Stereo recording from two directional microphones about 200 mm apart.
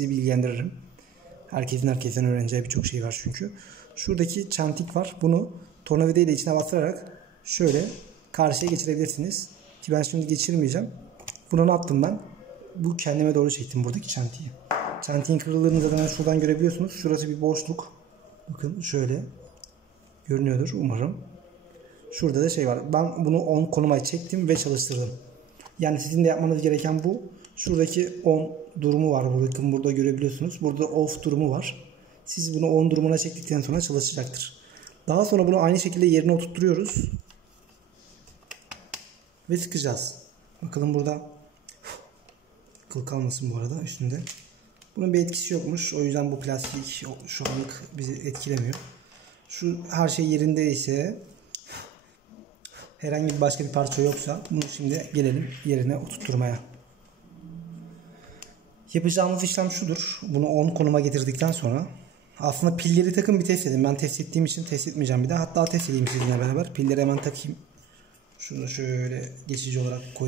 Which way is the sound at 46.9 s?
55° right (ahead or behind).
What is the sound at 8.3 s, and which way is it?
Speech, 50° right (ahead or behind).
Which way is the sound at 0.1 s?
45° right (ahead or behind).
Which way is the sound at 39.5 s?
55° right (ahead or behind).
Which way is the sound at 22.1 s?
45° right (ahead or behind).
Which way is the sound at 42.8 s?
55° right (ahead or behind).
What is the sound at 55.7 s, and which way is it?
Speech, 45° right (ahead or behind).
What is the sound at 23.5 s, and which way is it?
A man's voice, 50° right (ahead or behind).